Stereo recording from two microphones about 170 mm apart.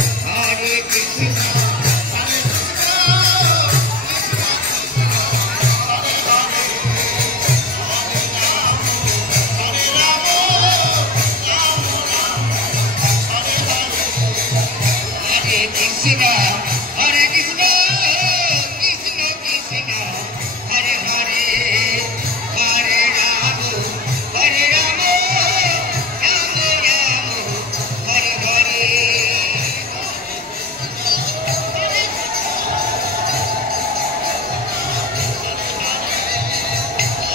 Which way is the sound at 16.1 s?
60° right (ahead or behind).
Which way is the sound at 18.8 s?
60° right (ahead or behind).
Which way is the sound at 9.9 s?
55° right (ahead or behind).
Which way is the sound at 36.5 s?
60° right (ahead or behind).